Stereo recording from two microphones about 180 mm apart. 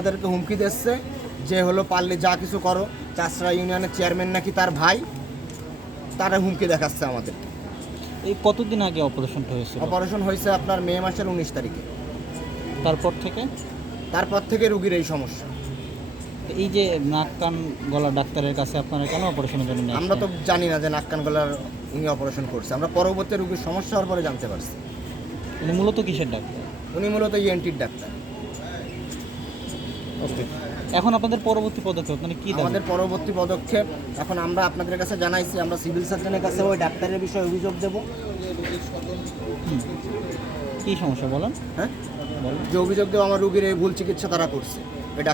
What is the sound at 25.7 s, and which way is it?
Speech, 35° right (ahead or behind).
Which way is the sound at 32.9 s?
5° right (ahead or behind).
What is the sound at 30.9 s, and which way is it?
Speech, 35° right (ahead or behind).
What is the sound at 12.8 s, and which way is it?
Speech, 35° right (ahead or behind).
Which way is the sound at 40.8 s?
40° right (ahead or behind).